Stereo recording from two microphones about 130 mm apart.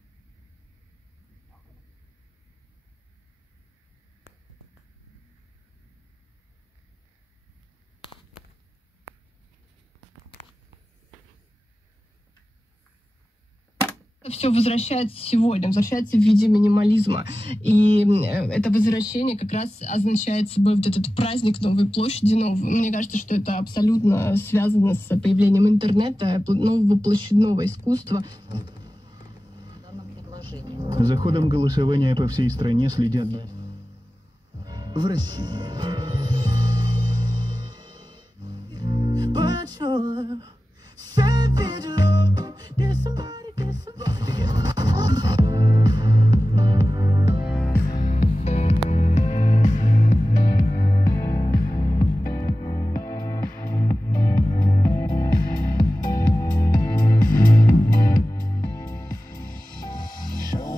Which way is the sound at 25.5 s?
25° right (ahead or behind).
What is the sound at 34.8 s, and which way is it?
Music, 35° right (ahead or behind).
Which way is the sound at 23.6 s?
30° left (ahead or behind).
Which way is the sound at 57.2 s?
90° left.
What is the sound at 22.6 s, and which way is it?
Speech, 75° left (ahead or behind).